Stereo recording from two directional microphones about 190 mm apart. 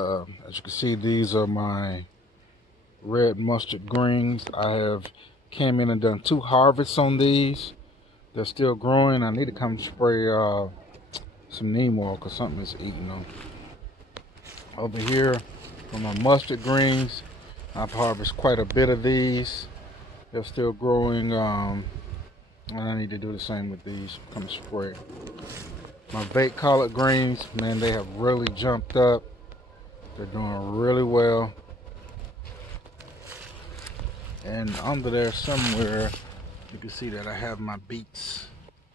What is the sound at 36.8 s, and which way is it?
Speech, 15° left (ahead or behind).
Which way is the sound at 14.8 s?
25° left (ahead or behind).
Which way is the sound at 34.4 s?
20° left (ahead or behind).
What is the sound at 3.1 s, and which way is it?
Speech, 20° left (ahead or behind).